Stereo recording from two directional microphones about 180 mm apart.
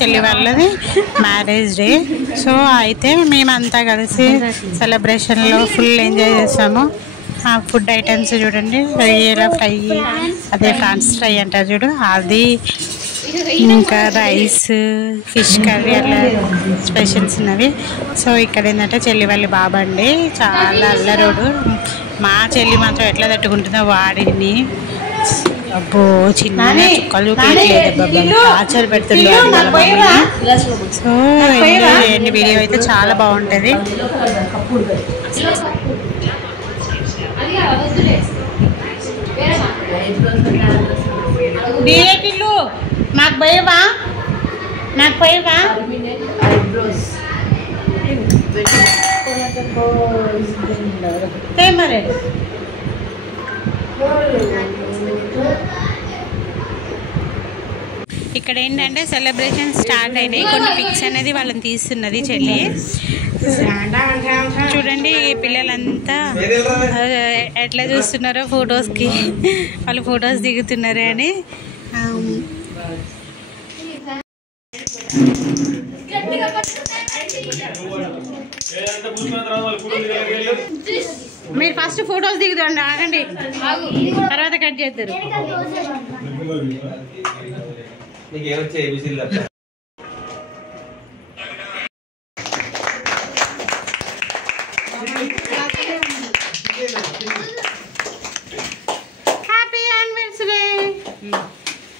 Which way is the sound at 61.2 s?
55° left (ahead or behind).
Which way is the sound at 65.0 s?
50° left (ahead or behind).